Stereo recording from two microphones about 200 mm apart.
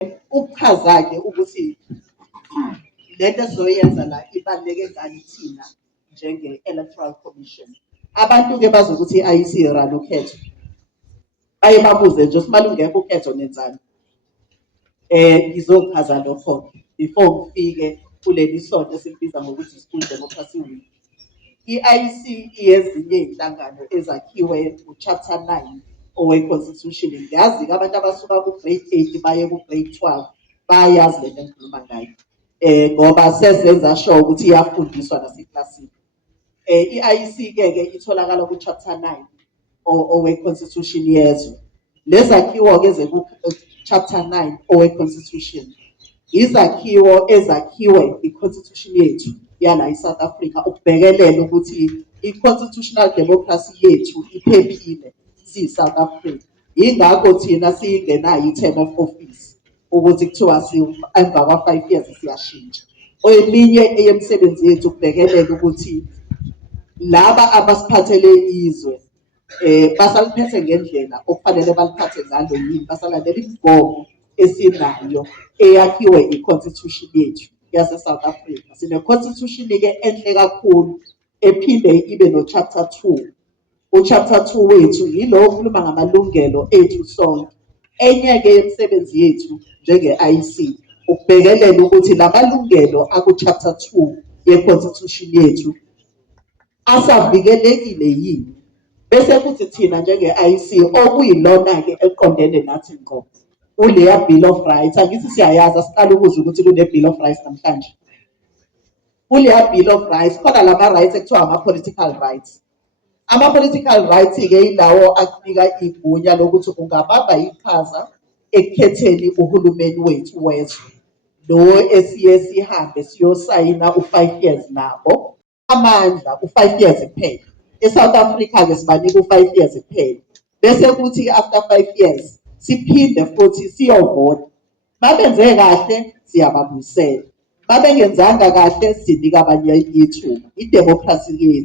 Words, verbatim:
ukuchaza-ke ukuthi lento esizoyenza la ibaluleke ngani thina njenge-Electoral Commission. Abantu-ke bazokuthi I E C run ukhetho. Baye babuze nje simalungekho ukhetho nenzalo. Eh ngizochaza lokho before ufike kuleli sonto esibiza ngokuthi School Democracy Week. I-I E C iyezinye inhlangano ezakhiwe uChapter nine owe-Constitution. Ngiyazi abantu abasuka ku-grade eight baye ku-grade twelve bayazi lento engikhuluma ngayo. Eh ngoba sesenza sure ukuthi iyafundiswa naseklasini. Eh I-I E C ke ke itholakala ku-Chapter nine owe-Constitution yezwe. Lezakhiwo ke ze-Chapter nine owe-Constitution izakhiwo ezakhiwe i-Constitution yethu yala eSouth Africa ukubhekelela ukuthi i-constitutional democracy yethu iphephile si-South Africa. Ingakho thina singenayo i-term of office ukuthi kuthiwa emva kwa five years siyashintsha. Eminye eyemsebenzi yethu ukubhekelela ukuthi laba abasiphathele izwe eh basaliphethe ngendlela okufanele baliphathe ngalo yini, basalandela imigomo esinayo eyakhiwe i-constitution yethu yase South Africa. Sine constitution ke enhle kakhulu ephinde ibe no chapter two. U chapter two wethu yilo okhuluma ngamalungelo ethu sonke. Enye ke yemsebenzi yethu njenge-I E C ukubhekelela ukuthi lamalungelo aku chapter two ye-constitution yethu asavikelekile yini. Bese kuthi thina njenge-I E C okuyilona ke eqondene nathi ngqo uleya Bill of Rights. Angithi siyayazi asiqala ukuza ukuthi kune Bill of Rights namhlanje. Uleya Bill of Rights khona lama rights ekuthiwa ama-political rights. Ama-political rights ke ilawo akunika igunya lokuthi ungabamba iqhaza ekukhetheni uhulumeni wethu wezwe lo esiye sihambe siyosayina u-five years nabo amandla u-five years kuphela. eSouth Africa ke sibanika u-five years kuphela bese kuthi after five years siphinde futhi siyovota. Babenze kahle siyababuyisela, babengenzanga kahle sinika abanye ithuba. I-democracy yethu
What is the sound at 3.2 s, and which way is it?
A man's voice, 55° left (ahead or behind).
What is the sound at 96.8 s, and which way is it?
A man's voice, 55° left (ahead or behind).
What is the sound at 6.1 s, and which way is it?
A man's voice, 55° left (ahead or behind).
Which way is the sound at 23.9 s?
55° left (ahead or behind).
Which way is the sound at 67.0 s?
55° left (ahead or behind).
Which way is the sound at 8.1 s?
55° left (ahead or behind).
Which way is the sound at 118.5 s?
55° left (ahead or behind).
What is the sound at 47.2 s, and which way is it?
Speech, 55° left (ahead or behind).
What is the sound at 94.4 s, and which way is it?
A man's voice, 55° left (ahead or behind).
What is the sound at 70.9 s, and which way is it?
Speech, 55° left (ahead or behind).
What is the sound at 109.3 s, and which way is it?
A man's voice, 55° left (ahead or behind).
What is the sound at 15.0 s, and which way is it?
Speech, 55° left (ahead or behind).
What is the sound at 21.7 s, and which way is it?
Speech, 55° left (ahead or behind).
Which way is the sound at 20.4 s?
55° left (ahead or behind).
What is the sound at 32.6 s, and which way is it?
A man's voice, 55° left (ahead or behind).